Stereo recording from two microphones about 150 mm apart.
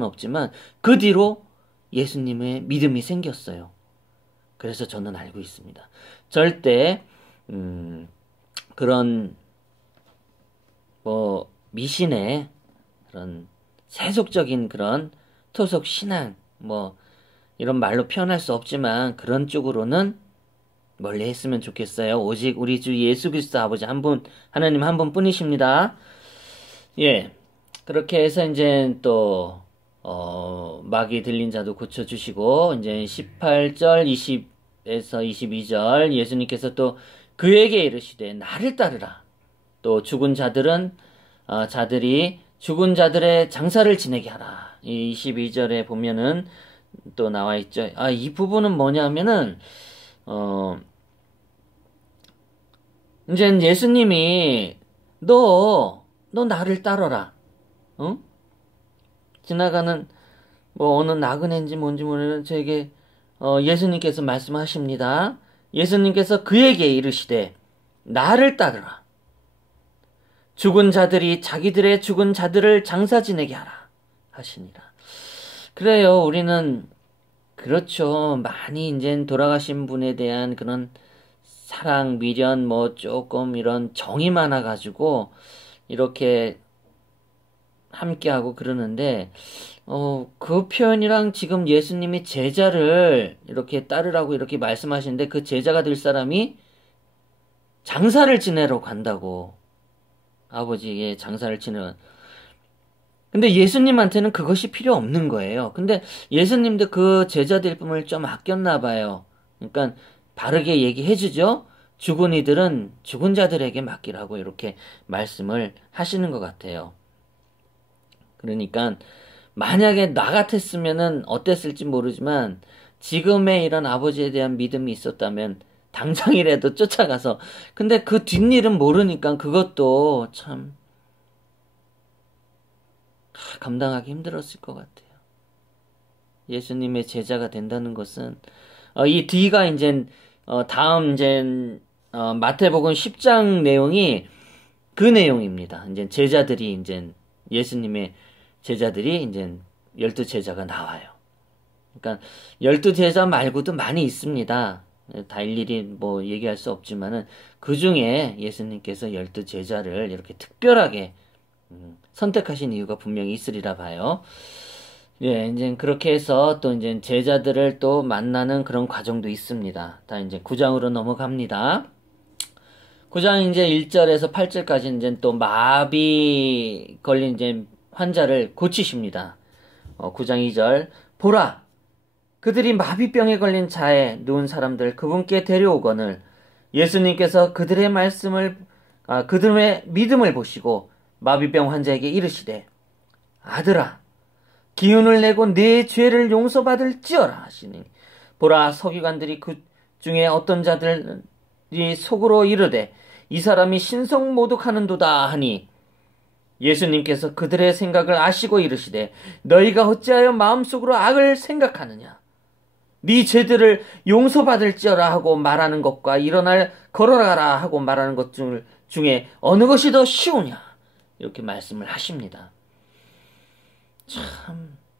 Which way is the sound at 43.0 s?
40° left (ahead or behind).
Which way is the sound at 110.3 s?
35° left (ahead or behind).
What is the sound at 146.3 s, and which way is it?
Speech, centre (ahead or behind).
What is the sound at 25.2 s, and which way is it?
A man's voice, 35° left (ahead or behind).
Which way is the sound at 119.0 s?
35° left (ahead or behind).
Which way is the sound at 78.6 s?
35° left (ahead or behind).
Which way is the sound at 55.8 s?
5° right (ahead or behind).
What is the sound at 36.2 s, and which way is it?
A man's voice, 40° left (ahead or behind).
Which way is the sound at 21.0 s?
Centre (ahead or behind).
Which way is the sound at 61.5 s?
25° left (ahead or behind).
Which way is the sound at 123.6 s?
40° left (ahead or behind).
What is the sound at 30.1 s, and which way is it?
A man's voice, 40° left (ahead or behind).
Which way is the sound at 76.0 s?
35° left (ahead or behind).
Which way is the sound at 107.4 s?
Centre (ahead or behind).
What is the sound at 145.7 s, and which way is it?
Speech, 40° left (ahead or behind).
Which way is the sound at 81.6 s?
35° left (ahead or behind).